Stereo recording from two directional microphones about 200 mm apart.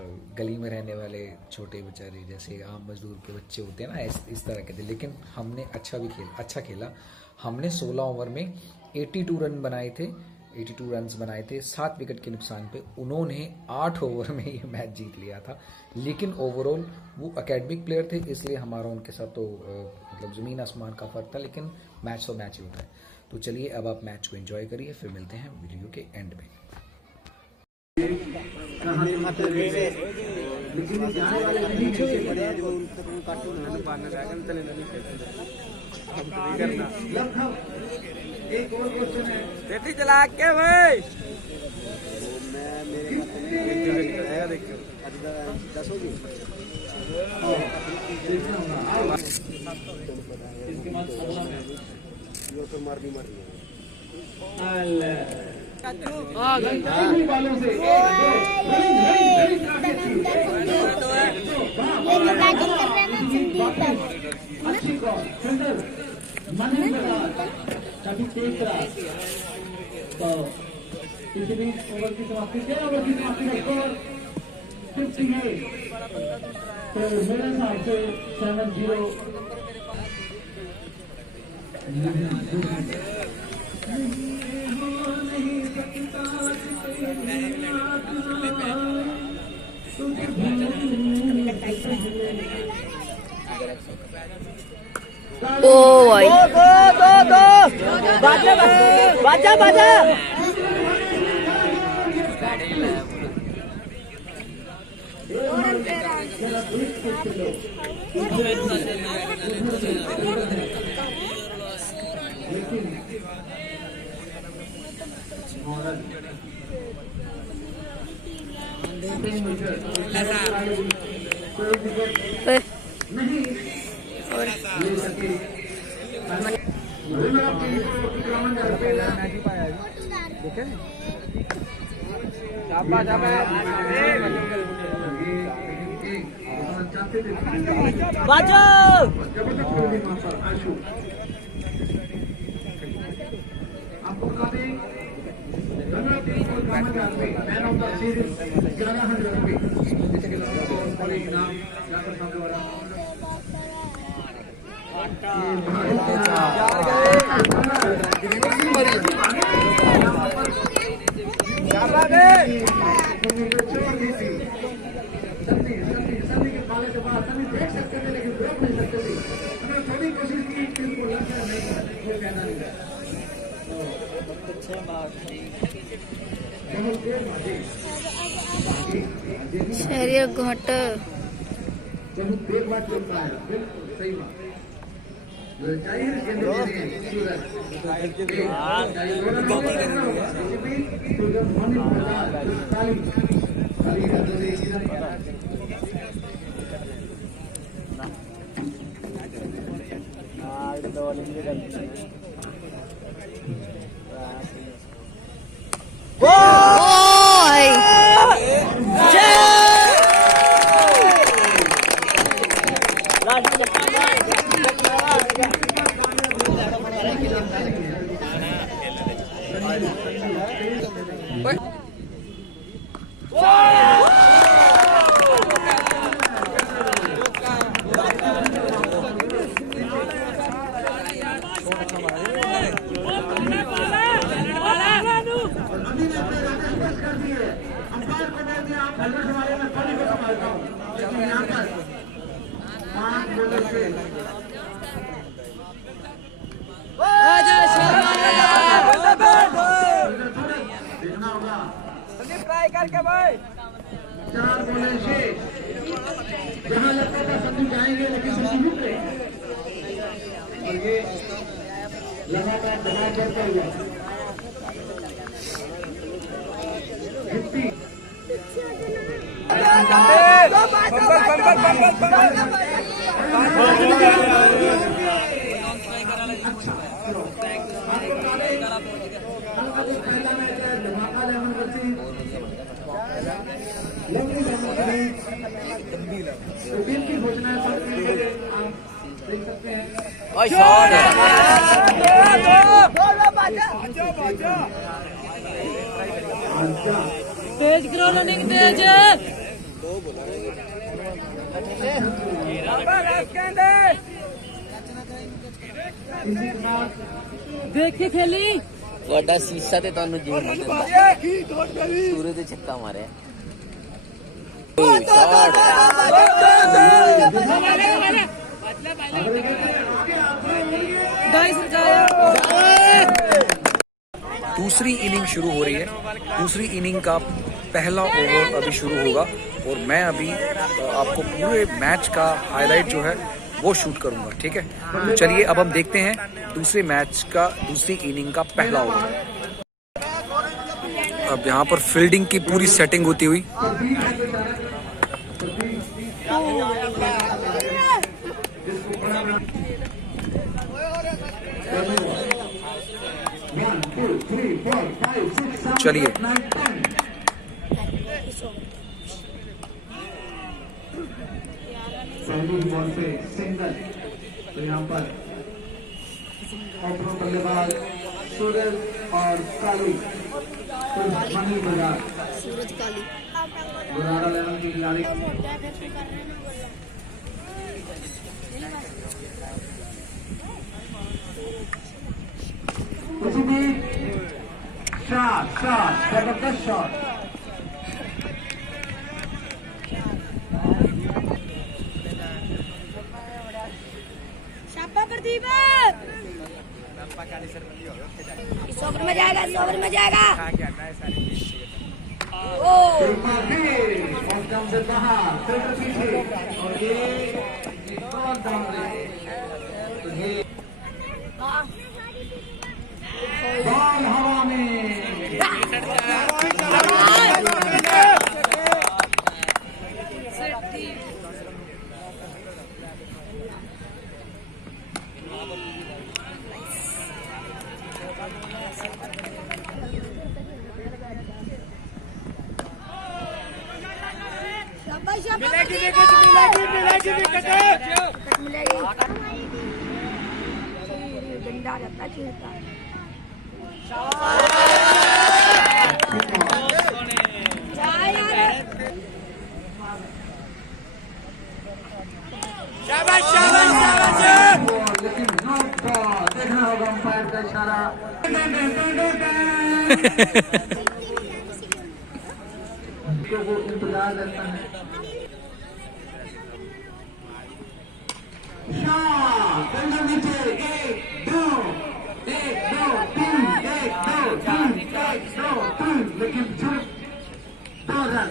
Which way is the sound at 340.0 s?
20° right (ahead or behind).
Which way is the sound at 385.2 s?
10° left (ahead or behind).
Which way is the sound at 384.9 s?
5° right (ahead or behind).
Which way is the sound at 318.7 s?
45° left (ahead or behind).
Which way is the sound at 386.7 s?
20° left (ahead or behind).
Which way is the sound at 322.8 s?
35° left (ahead or behind).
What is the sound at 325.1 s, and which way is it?
Speech, 30° right (ahead or behind).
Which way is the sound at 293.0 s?
50° right (ahead or behind).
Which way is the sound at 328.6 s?
10° left (ahead or behind).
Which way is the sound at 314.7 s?
40° right (ahead or behind).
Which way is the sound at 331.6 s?
5° left (ahead or behind).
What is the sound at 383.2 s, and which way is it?
A man's voice, 25° right (ahead or behind).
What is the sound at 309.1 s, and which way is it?
A man's voice, 35° right (ahead or behind).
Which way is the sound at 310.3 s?
35° left (ahead or behind).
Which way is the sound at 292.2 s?
50° right (ahead or behind).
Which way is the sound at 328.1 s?
10° right (ahead or behind).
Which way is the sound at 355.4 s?
25° left (ahead or behind).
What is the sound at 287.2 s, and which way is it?
Music, 40° right (ahead or behind).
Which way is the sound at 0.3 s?
5° left (ahead or behind).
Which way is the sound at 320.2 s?
35° right (ahead or behind).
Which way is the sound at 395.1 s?
30° right (ahead or behind).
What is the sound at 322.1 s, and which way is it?
Crowd, 40° left (ahead or behind).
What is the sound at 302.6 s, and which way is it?
Speech, 50° right (ahead or behind).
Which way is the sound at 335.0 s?
5° left (ahead or behind).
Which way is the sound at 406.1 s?
45° left (ahead or behind).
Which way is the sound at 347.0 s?
45° left (ahead or behind).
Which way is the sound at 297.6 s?
30° left (ahead or behind).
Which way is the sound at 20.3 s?
10° left (ahead or behind).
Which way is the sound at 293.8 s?
45° left (ahead or behind).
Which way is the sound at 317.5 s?
40° left (ahead or behind).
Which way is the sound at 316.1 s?
55° right (ahead or behind).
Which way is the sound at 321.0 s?
35° left (ahead or behind).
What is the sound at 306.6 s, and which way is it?
A man's voice, 35° right (ahead or behind).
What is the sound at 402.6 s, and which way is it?
Speech, 30° right (ahead or behind).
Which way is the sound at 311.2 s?
40° left (ahead or behind).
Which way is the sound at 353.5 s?
40° right (ahead or behind).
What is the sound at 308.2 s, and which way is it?
Speech, 30° left (ahead or behind).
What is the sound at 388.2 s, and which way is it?
Run, 55° left (ahead or behind).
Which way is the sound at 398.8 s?
30° right (ahead or behind).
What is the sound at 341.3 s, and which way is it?
Speech, centre (ahead or behind).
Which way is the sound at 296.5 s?
40° right (ahead or behind).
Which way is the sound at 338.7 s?
15° right (ahead or behind).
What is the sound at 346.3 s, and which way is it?
Chatter, 20° left (ahead or behind).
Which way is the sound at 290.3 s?
40° left (ahead or behind).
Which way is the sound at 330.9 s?
10° right (ahead or behind).